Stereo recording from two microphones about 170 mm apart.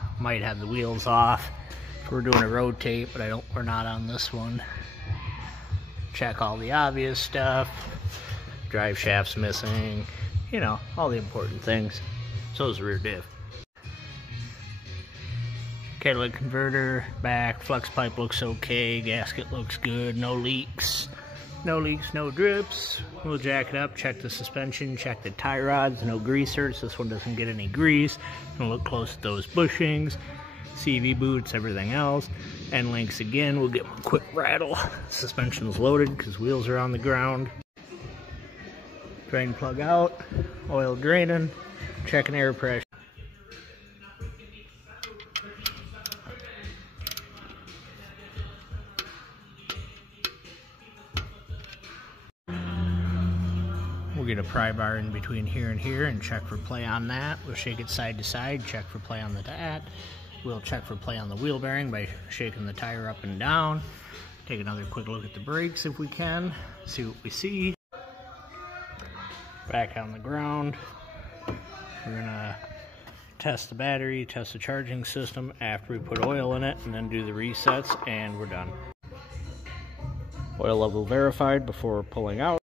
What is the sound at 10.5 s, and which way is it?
Speech, 10° left (ahead or behind).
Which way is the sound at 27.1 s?
15° right (ahead or behind).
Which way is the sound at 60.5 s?
10° left (ahead or behind).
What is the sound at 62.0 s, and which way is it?
Speech, 10° left (ahead or behind).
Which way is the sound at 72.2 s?
10° left (ahead or behind).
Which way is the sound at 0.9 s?
15° right (ahead or behind).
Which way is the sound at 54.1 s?
5° left (ahead or behind).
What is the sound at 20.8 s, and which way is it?
Music, 10° right (ahead or behind).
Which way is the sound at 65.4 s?
10° right (ahead or behind).